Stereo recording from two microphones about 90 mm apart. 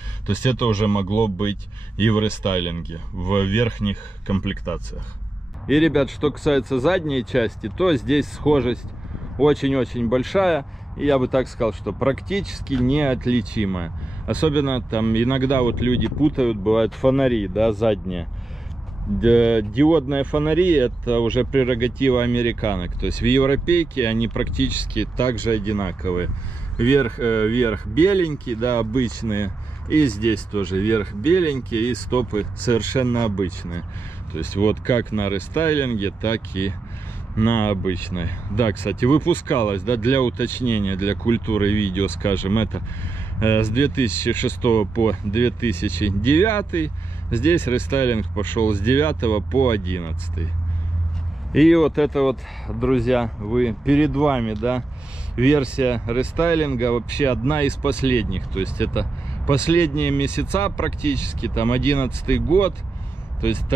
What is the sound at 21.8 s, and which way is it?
Speech, 25° left (ahead or behind).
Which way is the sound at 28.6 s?
40° right (ahead or behind).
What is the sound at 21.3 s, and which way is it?
Speech, 15° right (ahead or behind).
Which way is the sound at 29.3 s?
30° left (ahead or behind).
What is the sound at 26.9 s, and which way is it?
Speech, 20° left (ahead or behind).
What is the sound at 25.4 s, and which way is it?
Speech, 45° right (ahead or behind).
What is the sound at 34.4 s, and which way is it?
Speech, 25° left (ahead or behind).